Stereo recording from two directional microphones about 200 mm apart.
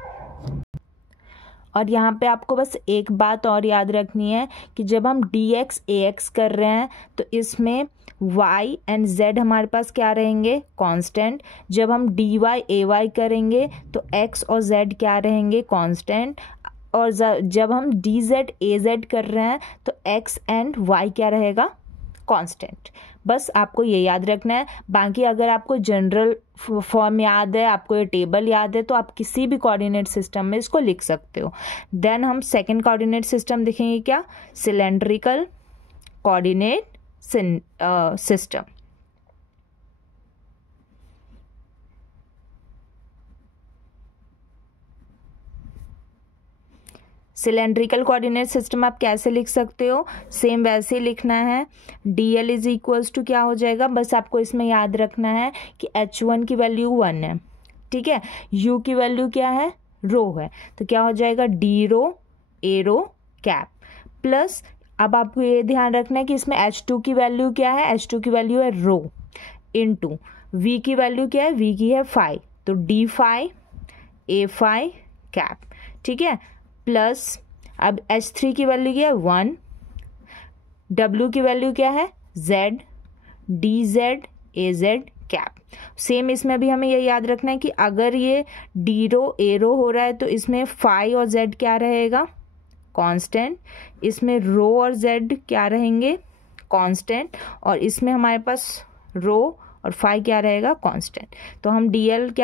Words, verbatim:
और यहाँ पे आपको बस एक बात और याद रखनी है कि जब हम डी एक्स ए एक्स कर रहे हैं तो इसमें y एंड z हमारे पास क्या रहेंगे, कांस्टेंट। जब हम डी वाई ए वाई करेंगे तो x और z क्या रहेंगे, कांस्टेंट। और जब हम डी जेड ए जेड कर रहे हैं तो x एंड y क्या रहेगा, कांस्टेंट। बस आपको ये याद रखना है। बाकी अगर आपको जनरल फॉर्म याद है, आपको ये टेबल याद है, तो आप किसी भी कोऑर्डिनेट सिस्टम में इसको लिख सकते हो। देन हम सेकंड कोऑर्डिनेट सिस्टम देखेंगे, क्या, cylindrical coordinate system. Cylindrical coordinate system आप कैसे लिख सकते हो, सेम वैसे ही लिखना है। D L is equals to क्या हो जाएगा, बस आपको इसमें याद रखना है कि एच वन की वैल्यू वन है, ठीक है। यू की वैल्यू क्या है, रो है, तो क्या हो जाएगा, डी रो ए रो कैप प्लस। अब आपको ये ध्यान रखना है कि इसमें एच टू की वैल्यू क्या है, एच टू की वैल्यू है रो, इनटू वी की वैल्यू क्या है, वी की है फाइव, तो डी फाइव ए फाइव कैप, ठीक है, प्लस अब एच थ्री की वैल्यू क्या है, वन, डब्ल्यू की वैल्यू क्या है, Z, D Z A Z cap. Same इसमें भी हमें ये याद रखना है कि अगर ये डी रो ए रो हो रहा है तो इसमें फाइव और जेड क्या रहेगा, कांस्टेंट। इसमें रो और जेड क्या रहेंगे, कांस्टेंट। और इसमें हमारे पास रो और फाइव क्या रहेगा, कांस्टेंट। तो हम डी एल क्या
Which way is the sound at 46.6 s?
40° left (ahead or behind).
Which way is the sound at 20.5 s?
35° left (ahead or behind).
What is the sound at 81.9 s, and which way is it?
A woman's voice, 35° left (ahead or behind).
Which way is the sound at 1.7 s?
30° left (ahead or behind).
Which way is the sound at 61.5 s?
40° left (ahead or behind).